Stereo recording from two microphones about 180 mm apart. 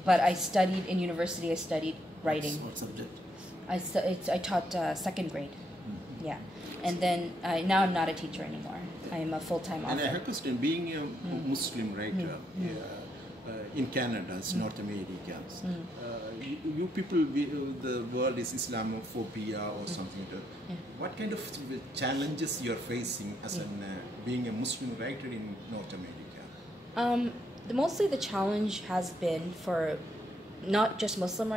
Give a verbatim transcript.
But I studied, in university I studied writing. What subject? I, stu- it's, I taught uh, second grade, mm-hmm. yeah. And then, uh, now I'm not a teacher anymore. I am a full-time author. And I have a question, being a mm. Muslim writer mm. uh, uh, in Canada, mm. North America, mm. uh, you, you people, we, uh, the world is Islamophobia or mm. something like that. Yeah. What kind of challenges you are facing as yeah. an, uh, being a Muslim writer in North America? Um, the, mostly the challenge has been for not just Muslim writers,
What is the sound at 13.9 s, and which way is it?
Speech, 50° right (ahead or behind).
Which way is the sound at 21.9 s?
70° right (ahead or behind).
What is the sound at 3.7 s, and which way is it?
A woman's voice, 5° right (ahead or behind).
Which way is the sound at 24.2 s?
75° right (ahead or behind).